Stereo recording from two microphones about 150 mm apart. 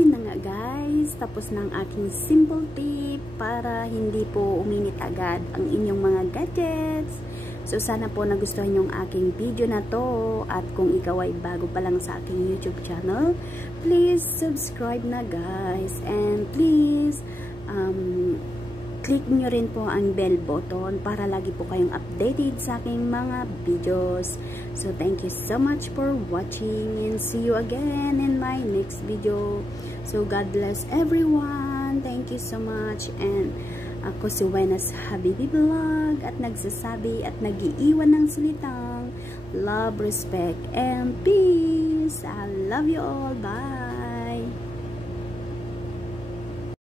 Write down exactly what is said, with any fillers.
Na nga guys, tapos ng aking simple tip para hindi po uminit agad ang inyong mga gadgets. So sana po nagustuhan yung aking video na to, at kung ikaw ay bago pa lang sa aking YouTube channel, please subscribe na guys, and please um, click nyo rin po ang bell button para lagi po kayong updated sa aking mga videos. So thank you so much for watching, and see you again in my next video. So God bless everyone. Thank you so much. And ako si Wenas Habibi Vlog, at nagsasabi at nag-iiwan ng salitang love, respect, and peace. I love you all. Bye.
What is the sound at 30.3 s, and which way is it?
Speech, 15° left (ahead or behind).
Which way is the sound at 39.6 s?
15° left (ahead or behind).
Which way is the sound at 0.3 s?
10° left (ahead or behind).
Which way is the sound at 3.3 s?
15° left (ahead or behind).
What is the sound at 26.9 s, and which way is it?
Music, 15° left (ahead or behind).